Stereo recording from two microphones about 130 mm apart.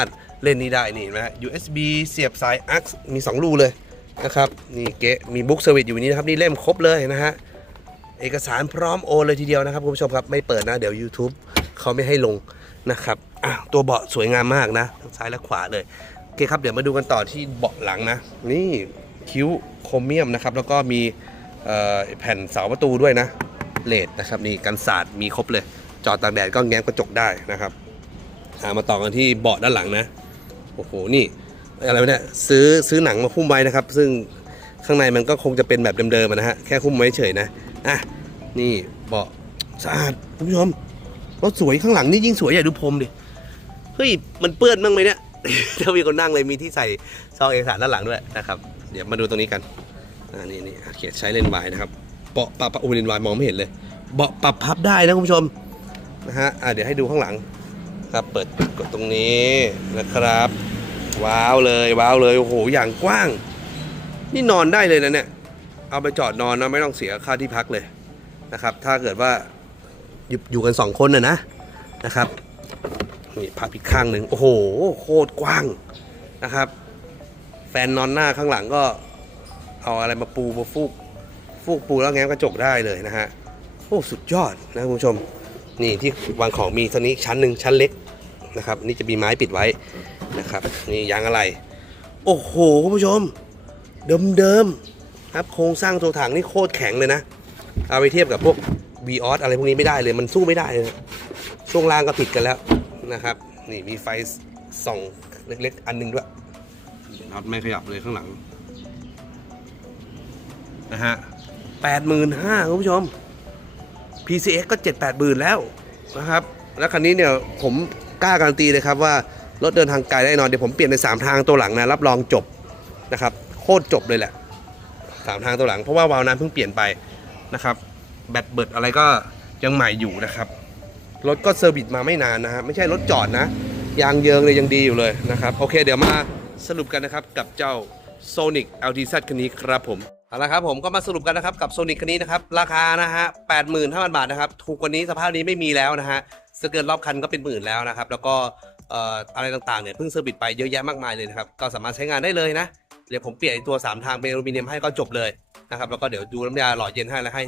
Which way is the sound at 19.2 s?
5° right (ahead or behind).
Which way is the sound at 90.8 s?
5° right (ahead or behind).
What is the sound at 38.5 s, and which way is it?
Speech, 25° right (ahead or behind).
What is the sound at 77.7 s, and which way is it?
Speech, 15° right (ahead or behind).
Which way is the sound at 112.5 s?
15° right (ahead or behind).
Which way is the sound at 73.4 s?
10° right (ahead or behind).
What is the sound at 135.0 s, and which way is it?
Speech, 10° right (ahead or behind).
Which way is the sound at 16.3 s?
25° right (ahead or behind).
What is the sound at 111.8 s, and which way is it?
Speech, 15° right (ahead or behind).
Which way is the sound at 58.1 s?
5° right (ahead or behind).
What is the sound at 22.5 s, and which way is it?
Speech, 15° right (ahead or behind).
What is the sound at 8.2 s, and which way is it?
Speech, centre (ahead or behind).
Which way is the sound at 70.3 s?
35° right (ahead or behind).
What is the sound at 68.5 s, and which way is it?
Speech, 20° right (ahead or behind).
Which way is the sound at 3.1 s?
20° right (ahead or behind).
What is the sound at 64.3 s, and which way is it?
Speech, 10° right (ahead or behind).